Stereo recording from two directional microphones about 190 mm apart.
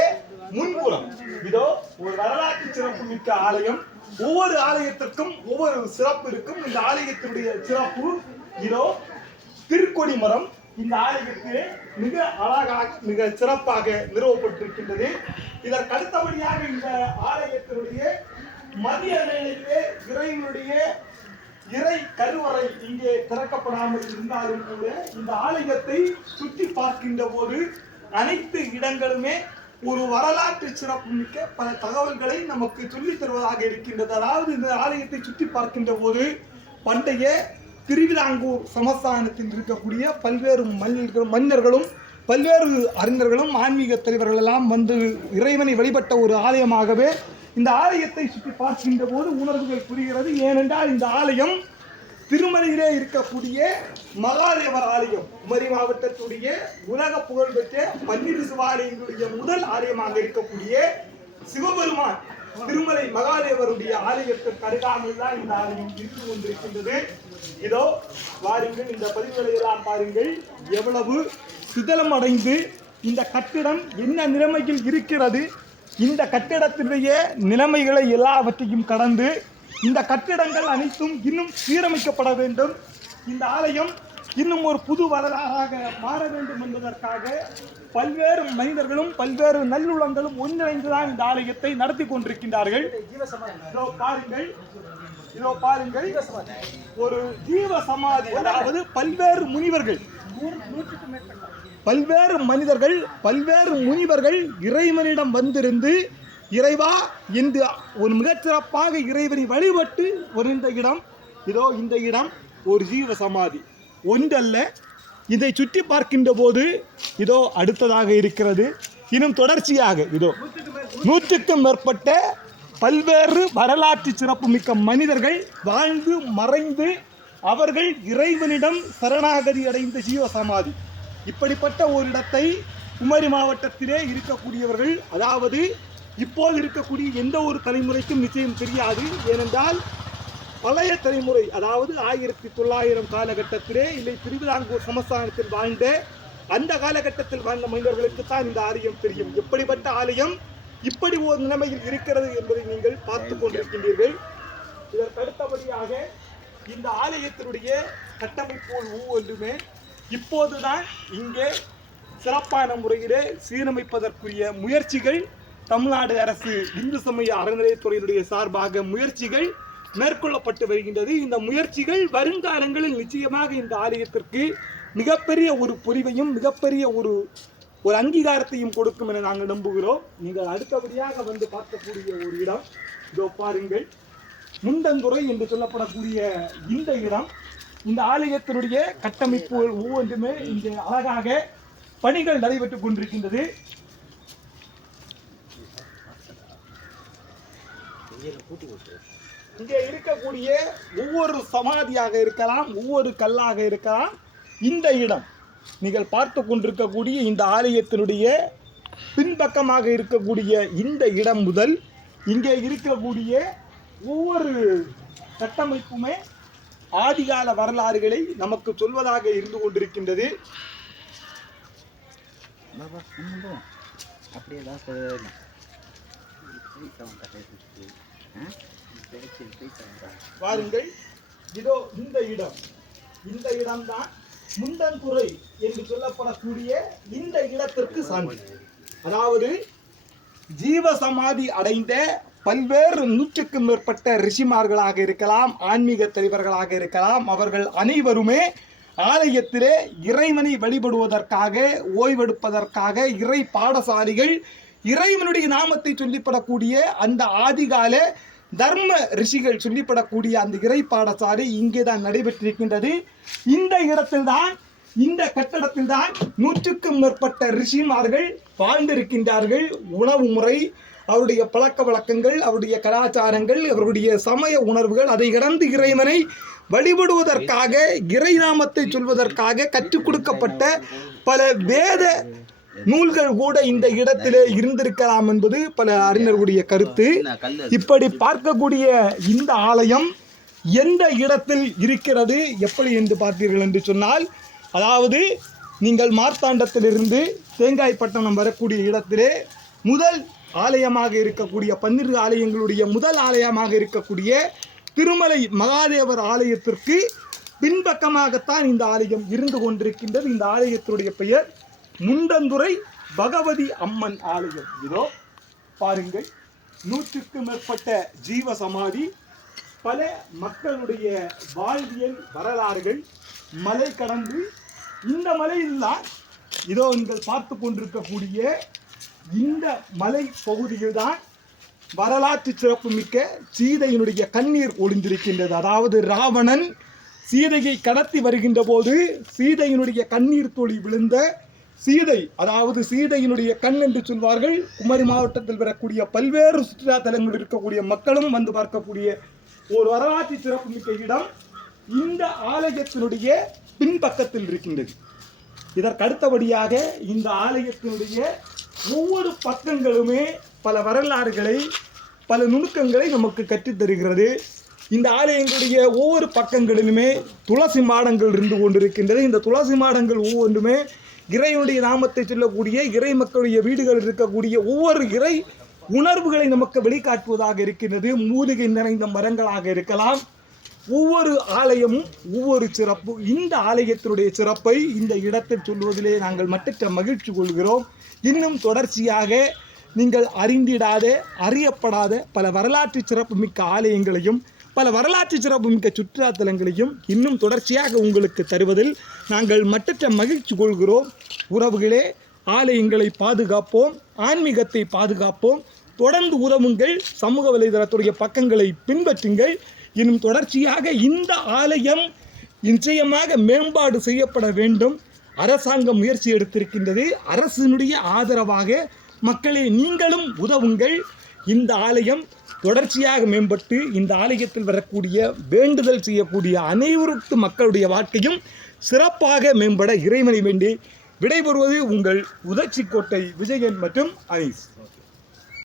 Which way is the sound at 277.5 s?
50° right (ahead or behind).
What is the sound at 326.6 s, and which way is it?
Speech, 15° right (ahead or behind).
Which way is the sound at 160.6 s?
5° right (ahead or behind).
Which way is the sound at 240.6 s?
15° right (ahead or behind).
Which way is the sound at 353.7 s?
20° right (ahead or behind).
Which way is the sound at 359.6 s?
10° right (ahead or behind).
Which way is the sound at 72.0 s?
15° right (ahead or behind).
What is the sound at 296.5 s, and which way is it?
Speech, 20° right (ahead or behind).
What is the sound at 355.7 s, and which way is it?
Speech, 15° right (ahead or behind).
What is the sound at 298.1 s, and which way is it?
A man's voice, 15° right (ahead or behind).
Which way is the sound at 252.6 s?
20° right (ahead or behind).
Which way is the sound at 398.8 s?
85° right.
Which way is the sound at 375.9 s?
15° right (ahead or behind).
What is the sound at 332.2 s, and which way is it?
Speech, 20° right (ahead or behind).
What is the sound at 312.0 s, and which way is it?
Speech, 10° right (ahead or behind).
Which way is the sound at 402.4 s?
30° right (ahead or behind).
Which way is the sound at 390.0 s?
20° right (ahead or behind).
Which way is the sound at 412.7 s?
30° right (ahead or behind).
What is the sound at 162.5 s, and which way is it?
A man's voice, 10° right (ahead or behind).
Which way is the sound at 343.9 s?
30° right (ahead or behind).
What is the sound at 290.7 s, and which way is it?
Speech, 30° right (ahead or behind).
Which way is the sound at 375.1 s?
30° right (ahead or behind).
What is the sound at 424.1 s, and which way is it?
A man's voice, 30° right (ahead or behind).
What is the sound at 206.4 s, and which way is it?
A man's voice, 30° right (ahead or behind).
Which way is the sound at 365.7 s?
30° right (ahead or behind).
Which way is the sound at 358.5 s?
25° left (ahead or behind).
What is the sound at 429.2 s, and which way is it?
A man's voice, 40° right (ahead or behind).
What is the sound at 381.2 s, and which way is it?
A man's voice, 20° right (ahead or behind).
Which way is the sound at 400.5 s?
25° right (ahead or behind).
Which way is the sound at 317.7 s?
15° right (ahead or behind).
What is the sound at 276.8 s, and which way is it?
Speech, 20° right (ahead or behind).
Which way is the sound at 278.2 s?
35° right (ahead or behind).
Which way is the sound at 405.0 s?
30° right (ahead or behind).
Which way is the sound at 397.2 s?
35° right (ahead or behind).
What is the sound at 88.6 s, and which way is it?
A man's voice, 15° right (ahead or behind).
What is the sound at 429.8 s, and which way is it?
Speech, 15° right (ahead or behind).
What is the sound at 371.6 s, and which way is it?
A man's voice, 20° right (ahead or behind).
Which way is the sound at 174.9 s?
15° right (ahead or behind).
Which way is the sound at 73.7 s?
5° right (ahead or behind).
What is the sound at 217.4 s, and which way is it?
A man's voice, 20° right (ahead or behind).